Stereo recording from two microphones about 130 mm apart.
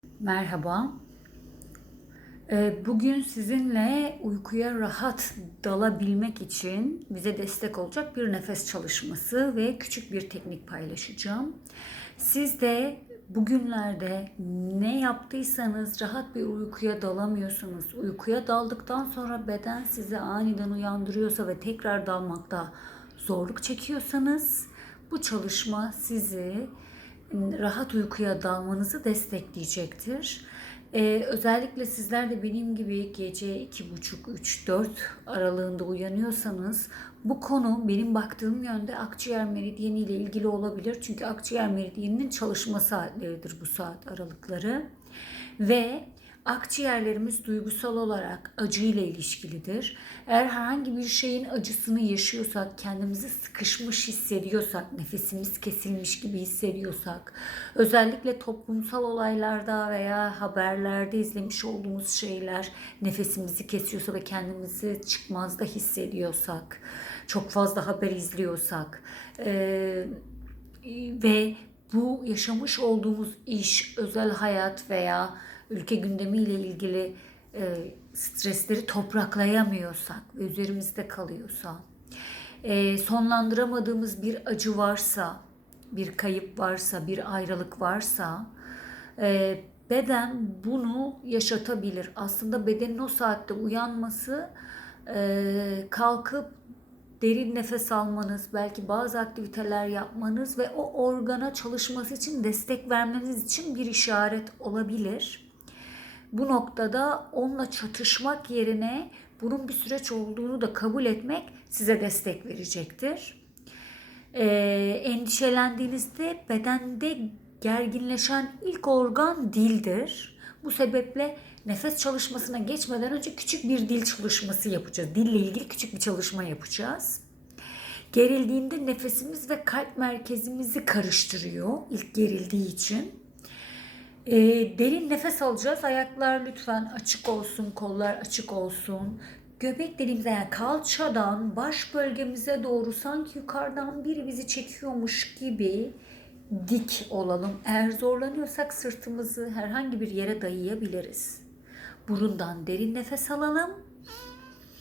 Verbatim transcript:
Merhaba. Bugün sizinle uykuya rahat dalabilmek için bize destek olacak bir nefes çalışması ve küçük bir teknik paylaşacağım. Siz de bugünlerde ne yaptıysanız rahat bir uykuya dalamıyorsunuz. Uykuya daldıktan sonra beden sizi aniden uyandırıyorsa ve tekrar dalmakta zorluk çekiyorsanız bu çalışma sizi rahat uykuya dalmanızı destekleyecektir. Ee, özellikle sizler de benim gibi gece iki buçuk üç dört aralığında uyanıyorsanız bu konu benim baktığım yönde akciğer meridyeni ile ilgili olabilir. Çünkü akciğer meridyeninin çalışma saatleridir bu saat aralıkları. Ve akciğerlerimiz duygusal olarak acıyla ilişkilidir. Eğer herhangi bir şeyin acısını yaşıyorsak, kendimizi sıkışmış hissediyorsak, nefesimiz kesilmiş gibi hissediyorsak, özellikle toplumsal olaylarda veya haberlerde izlemiş olduğumuz şeyler nefesimizi kesiyorsa ve kendimizi çıkmazda hissediyorsak, çok fazla haber izliyorsak ee, ve bu yaşamış olduğumuz iş, özel hayat veya ülke gündemiyle ilgili e, stresleri topraklayamıyorsak ve üzerimizde kalıyorsa, e, sonlandıramadığımız bir acı varsa, bir kayıp varsa, bir ayrılık varsa, e, beden bunu yaşatabilir. Aslında bedenin o saatte uyanması, e, kalkıp derin nefes almanız, belki bazı aktiviteler yapmanız ve o organa çalışması için destek vermeniz için bir işaret olabilir. Bu noktada onunla çatışmak yerine bunun bir süreç olduğunu da kabul etmek size destek verecektir. Ee, endişelendiğinizde bedende gerginleşen ilk organ dildir. Bu sebeple nefes çalışmasına geçmeden önce küçük bir dil çalışması yapacağız. Dille ilgili küçük bir çalışma yapacağız. Gerildiğinde nefesimiz ve kalp merkezimizi karıştırıyor ilk gerildiği için. E, derin nefes alacağız. Ayaklar lütfen açık olsun, kollar açık olsun. Göbek deliğimize, yani kalçadan baş bölgemize doğru sanki yukarıdan biri bizi çekiyormuş gibi dik olalım. Eğer zorlanıyorsak sırtımızı herhangi bir yere dayayabiliriz. Burundan derin nefes alalım.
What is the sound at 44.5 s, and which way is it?
Speech, 20° left (ahead or behind).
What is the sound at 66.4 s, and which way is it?
A woman's voice, 20° left (ahead or behind).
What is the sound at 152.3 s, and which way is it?
A woman's voice, 25° left (ahead or behind).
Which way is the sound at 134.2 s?
20° left (ahead or behind).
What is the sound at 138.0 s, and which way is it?
A woman's voice, 25° left (ahead or behind).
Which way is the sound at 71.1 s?
15° left (ahead or behind).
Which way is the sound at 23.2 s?
20° left (ahead or behind).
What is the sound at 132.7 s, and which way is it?
Speech, 20° left (ahead or behind).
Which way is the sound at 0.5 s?
Centre (ahead or behind).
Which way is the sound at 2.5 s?
20° left (ahead or behind).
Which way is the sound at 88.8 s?
20° left (ahead or behind).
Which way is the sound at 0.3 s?
20° left (ahead or behind).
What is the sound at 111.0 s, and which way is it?
A woman's voice, 20° left (ahead or behind).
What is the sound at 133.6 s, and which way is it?
Gasp, 20° left (ahead or behind).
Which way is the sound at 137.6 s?
5° right (ahead or behind).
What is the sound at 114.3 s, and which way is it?
A woman's voice, 20° left (ahead or behind).